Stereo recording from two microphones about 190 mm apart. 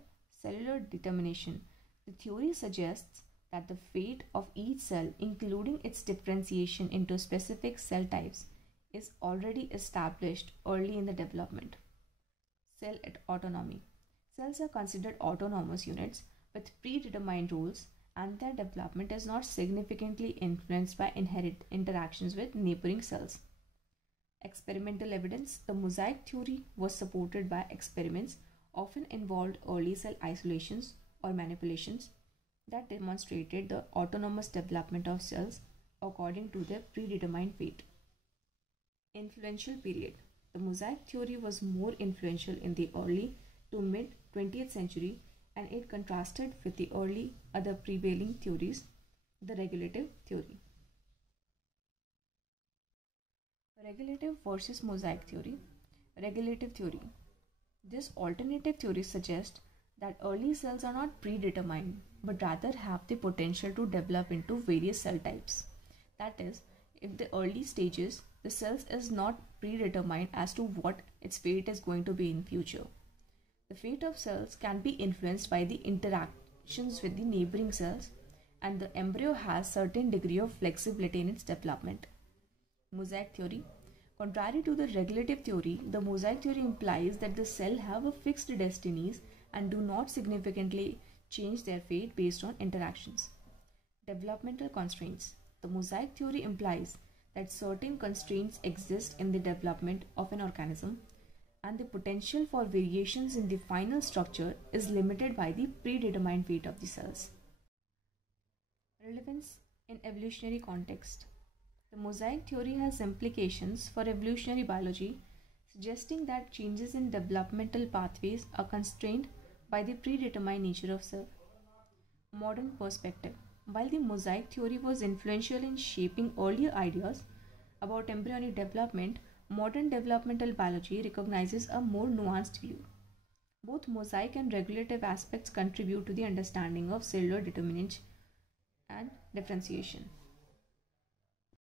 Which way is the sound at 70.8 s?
50° right (ahead or behind).